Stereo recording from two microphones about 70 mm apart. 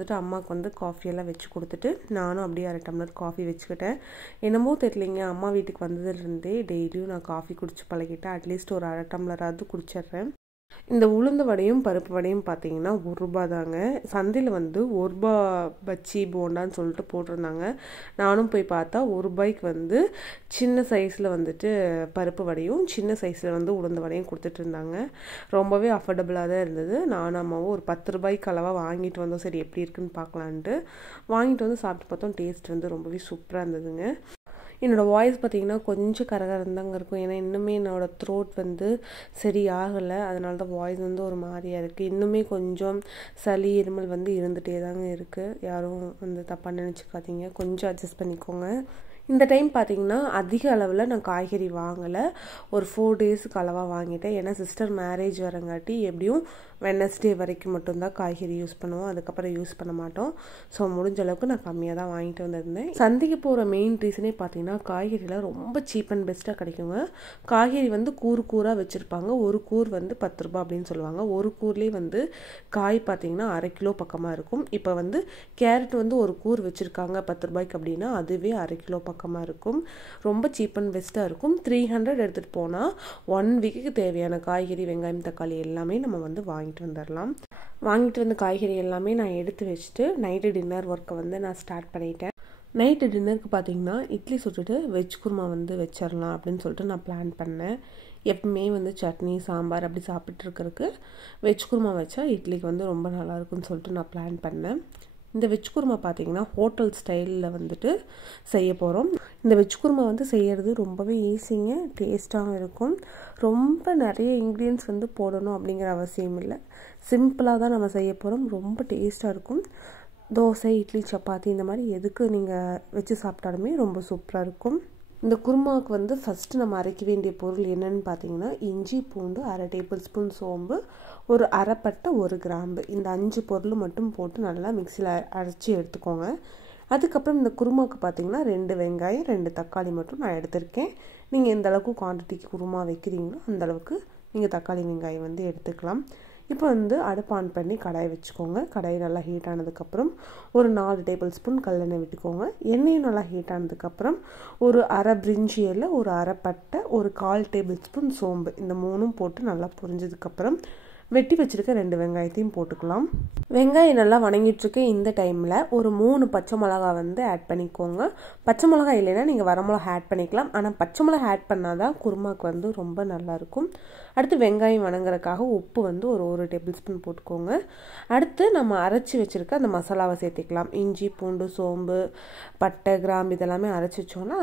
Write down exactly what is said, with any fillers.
அம்மாவுக்கு வந்து காஃபியெல்லாம் வச்சு கொடுத்துட்டு நானும் அப்படியே அரை டம்ளர் காஃபி வச்சுக்கிட்டேன். என்னமோ தெரியலைங்க, அம்மா வீட்டுக்கு வந்ததுலேருந்தே டெய்லியும் நான் காஃபி குடிச்சு பழகிட்டேன். அட்லீஸ்ட் ஒரு அரை டம்ளராவது குடிச்சிட்றேன். இந்த உளுந்து வடையும் பருப்பு வடையும் பார்த்தீங்கன்னா ஒரு ரூபா தாங்க. சந்தையில் வந்து ஒரு ரூபா பச்சி போண்டான்னு சொல்லிட்டு போட்டிருந்தாங்க. நானும் போய் பார்த்தா ஒரு ரூபாய்க்கு வந்து சின்ன சைஸில் வந்துட்டு பருப்பு வடையும் சின்ன சைஸில் வந்து உளுந்து வடையும் கொடுத்துட்டு இருந்தாங்க. ரொம்பவே அஃபோர்டபுளாக தான் இருந்தது. நானும் அம்மாவும் ஒரு பத்து ரூபாய்க்கு அளவாக வாங்கிட்டு வந்தோம். சரி எப்படி இருக்குன்னு பார்க்கலான்ட்டு வாங்கிட்டு வந்து சாப்பிட்டு பார்த்தோம். டேஸ்ட் வந்து ரொம்பவே சூப்பராக இருந்ததுங்க. என்னோடய வாய்ஸ் பார்த்திங்கன்னா கொஞ்சம் கரகரந்தாங்க இருக்கும். ஏன்னா இன்னுமே என்னோடய த்ரோட் வந்து சரி ஆகலை. அதனால தான் வாய்ஸ் வந்து ஒரு மாதிரியாக இருக்குது. இன்னுமே கொஞ்சம் சளி இருமல் வந்து இருந்துகிட்டே தாங்க இருக்குது. யாரும் வந்து தப்பாக நினச்சிக்காதீங்க, கொஞ்சம் அட்ஜஸ்ட் பண்ணிக்கோங்க. இந்த டைம் பார்த்திங்கன்னா அதிக அளவில் நான் காய்கறி வாங்கலை. ஒரு ஃபோர் டேஸுக்கு அளவாக வாங்கிட்டேன். ஏன்னா சிஸ்டர் மேரேஜ் வரங்காட்டி எப்படியும் வெட்னஸ்டே வரைக்கும் மட்டும்தான் காய்கறி யூஸ் பண்ணுவோம், அதுக்கப்புறம் யூஸ் பண்ண மாட்டோம். ஸோ முடிஞ்ச அளவுக்கு நான் கம்மியாக தான் வாங்கிட்டு வந்திருந்தேன். சந்தைக்கு போகிற மெயின் ரீசனே பார்த்திங்கன்னா காய்கறிலாம் ரொம்ப சீப் அண்ட் பெஸ்ட்டாக கிடைக்குங்க. காய்கறி வந்து கூறு கூறாக வச்சுருப்பாங்க. ஒரு கூர் வந்து பத்து ரூபா அப்படின்னு சொல்லுவாங்க. ஒரு கூர்லேயே வந்து காய் பார்த்திங்கன்னா அரை கிலோ பக்கமாக இருக்கும். இப்போ வந்து கேரட் வந்து ஒரு கூர் வச்சுருக்காங்க பத்து ரூபாய்க்கு அப்படின்னா அதுவே அரை கிலோ பக்கமாக இருக்கும். ரொம்ப சீப் அண்ட் பெஸ்ட்டாக இருக்கும். த்ரீ ஹண்ட்ரட் எடுத்துகிட்டு போனால் ஒன் வீக்குக்கு தேவையான காய்கறி வெங்காயம் தக்காளி எல்லாமே நம்ம வந்து வாங்கிட்டு வந்துடலாம். வாங்கிட்டு வந்த காய்கறி எல்லாமே நான் எடுத்து வச்சுட்டு நைட்டு டின்னர் ஒர்க்கை வந்து நான் ஸ்டார்ட் பண்ணிட்டேன். நைட்டு டின்னருக்கு பார்த்திங்கன்னா இட்லி சுட்டுட்டு வெஜ் குருமா வந்து வச்சிடலாம் அப்படின்னு சொல்லிட்டு நான் பிளான் பண்ணேன். எப்பவுமே வந்து சட்னி சாம்பார் அப்படி சாப்பிட்டு இருக்கிறதுக்கு வெஜ் குருமா வச்சா இட்லிக்கு வந்து ரொம்ப நல்லாயிருக்குன்னு சொல்லிட்டு நான் பிளான் பண்ணேன். இந்த வெஜ் குருமா பார்த்திங்கன்னா ஹோட்டல் ஸ்டைலில் வந்துட்டு செய்ய போகிறோம். இந்த வெஜ் குருமா வந்து செய்கிறது ரொம்பவே ஈஸிங்க, டேஸ்ட்டாகவும் இருக்கும். ரொம்ப நிறைய இன்க்ரீடியன்ஸ் வந்து போடணும் அப்படிங்கிற அவசியம் இல்லை. சிம்பிளாக தான் நம்ம செய்ய போகிறோம். ரொம்ப டேஸ்ட்டாக இருக்கும். தோசை இட்லி சப்பாத்தி இந்த மாதிரி எதுக்கு நீங்கள் வச்சு சாப்பிட்டாலுமே ரொம்ப சூப்பராக இருக்கும். இந்த குருமாவுக்கு வந்து ஃபஸ்ட்டு நம்ம அரைக்க வேண்டிய பொருள் என்னென்னு பார்த்தீங்கன்னா இஞ்சி பூண்டு அரை டேபிள் ஸ்பூன் சோம்பு ஒரு அரைப்பட்டை ஒரு கிராம்பு இந்த அஞ்சு பொருள் மட்டும் போட்டு நல்லா மிக்சியில் அரைச்சி எடுத்துக்கோங்க. அதுக்கப்புறம் இந்த குருமாவுக்கு பார்த்தீங்கன்னா ரெண்டு வெங்காயம் ரெண்டு தக்காளி மட்டும் நான் எடுத்திருக்கேன். நீங்கள் எந்த அளவுக்கு குவான்டிட்டிக்கு குருமா வைக்கிறீங்களோ அந்தளவுக்கு நீங்கள் தக்காளி வெங்காயம் வந்து எடுத்துக்கலாம். இப்போ வந்து அடுப்பு ஆன் பண்ணி கடாயை வச்சுக்கோங்க. கடாய் நல்லா ஹீட் ஆனதுக்கப்புறம் ஒரு நாலு டேபிள் ஸ்பூன் கல்லெண்ணெய் விட்டுக்கோங்க. எண்ணெயும் நல்லா ஹீட் ஆனதுக்கப்புறம் ஒரு அரை பிரிஞ்சி இலை ஒரு அரைப்பட்டை ஒரு கால் டேபிள் ஸ்பூன் சோம்பு இந்த மூணும் போட்டு நல்லா பொரிஞ்சதுக்கப்புறம் வெட்டி வச்சுருக்க ரெண்டு வெங்காயத்தையும் போட்டுக்கலாம். வெங்காயம் நல்லா வணங்கிட்டுருக்க இந்த டைமில் ஒரு மூணு பச்சை மிளகா வந்து ஆட் பண்ணிக்கோங்க. பச்சை மிளகா இல்லைன்னா நீங்கள் வர மிளகா ஆட் பண்ணிக்கலாம். ஆனால் பச்சை மிளகா ஆட் பண்ணால் தான் குருமாவுக்கு வந்து ரொம்ப நல்லாயிருக்கும். அடுத்து வெங்காயம் வணங்குறதுக்காக உப்பு வந்து ஒரு ஒரு டேபிள் ஸ்பூன் போட்டுக்கோங்க. அடுத்து நம்ம அரைச்சி வச்சுருக்க அந்த மசாலாவை சேர்த்துக்கலாம். இஞ்சி பூண்டு சோம்பு பட்டை கிராம்பு இதெல்லாமே அரைச்சி வச்சோன்னா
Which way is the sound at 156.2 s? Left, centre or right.
Right.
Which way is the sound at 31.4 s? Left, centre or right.
Centre.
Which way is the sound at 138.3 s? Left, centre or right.
Right.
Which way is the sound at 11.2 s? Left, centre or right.
Centre.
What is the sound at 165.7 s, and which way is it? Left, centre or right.
A woman's voice, right.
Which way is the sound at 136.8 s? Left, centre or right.
Right.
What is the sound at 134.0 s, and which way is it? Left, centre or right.
A woman's voice, right.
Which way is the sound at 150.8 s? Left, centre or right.
Right.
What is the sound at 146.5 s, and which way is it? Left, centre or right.
A woman's voice, right.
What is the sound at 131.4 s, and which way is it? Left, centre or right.
A woman's voice, right.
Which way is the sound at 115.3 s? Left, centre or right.
Right.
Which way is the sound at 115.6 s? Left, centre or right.
Right.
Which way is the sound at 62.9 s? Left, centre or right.
Right.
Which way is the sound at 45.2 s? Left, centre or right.
Centre.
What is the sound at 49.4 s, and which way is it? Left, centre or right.
A woman's voice, right.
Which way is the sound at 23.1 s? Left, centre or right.
Centre.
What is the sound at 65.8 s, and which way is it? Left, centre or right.
Speech, centre.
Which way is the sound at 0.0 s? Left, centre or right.
Centre.